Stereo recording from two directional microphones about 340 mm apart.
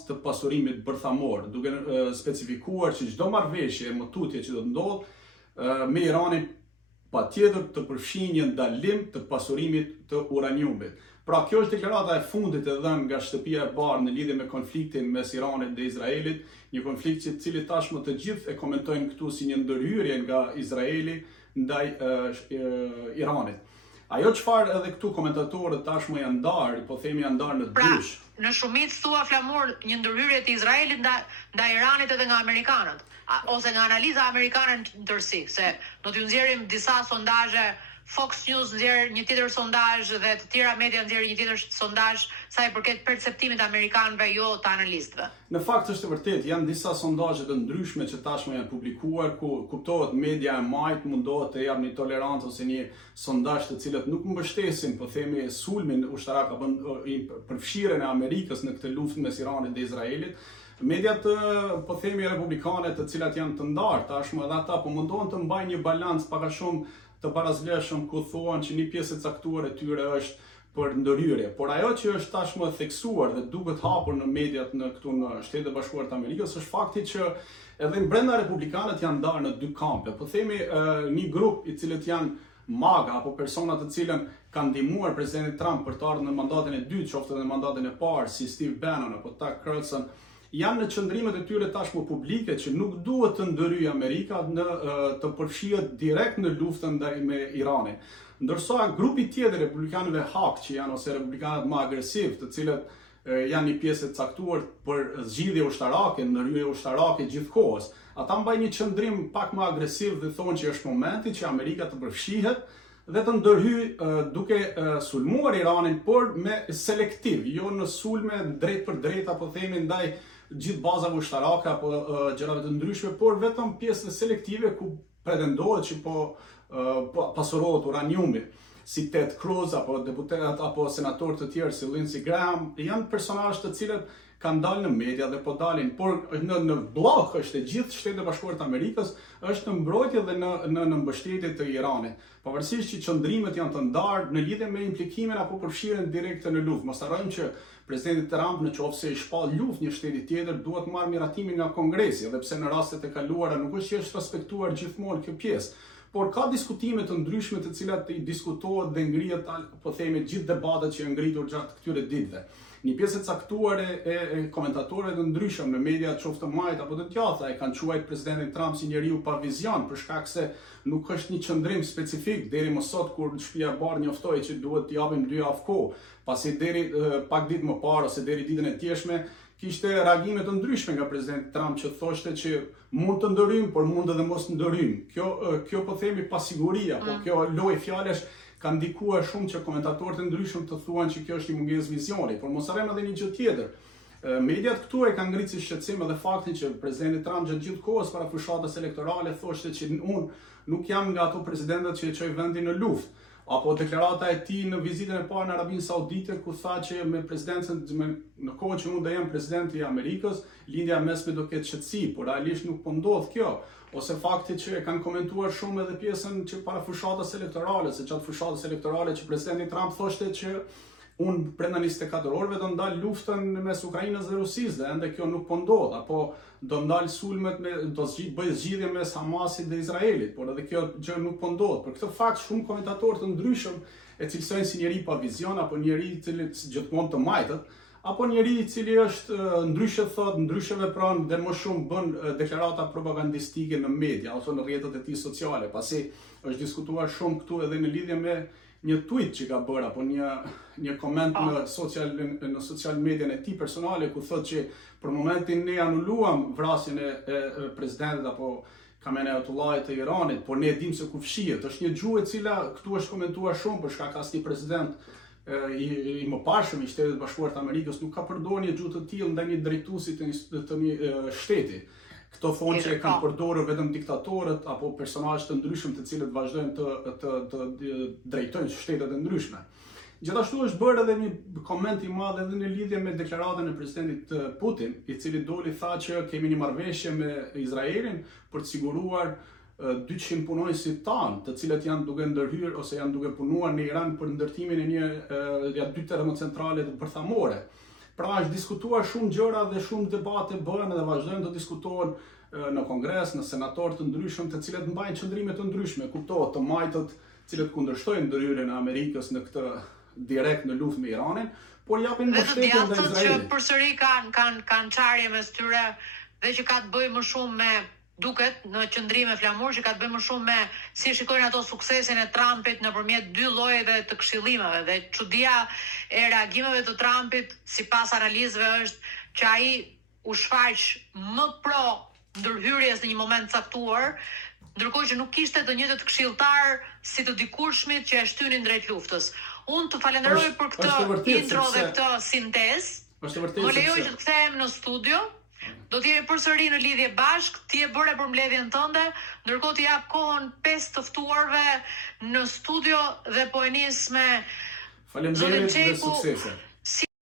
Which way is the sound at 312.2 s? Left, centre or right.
Centre.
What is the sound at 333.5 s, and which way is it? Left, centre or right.
Speech, centre.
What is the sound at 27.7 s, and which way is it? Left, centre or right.
Speech, centre.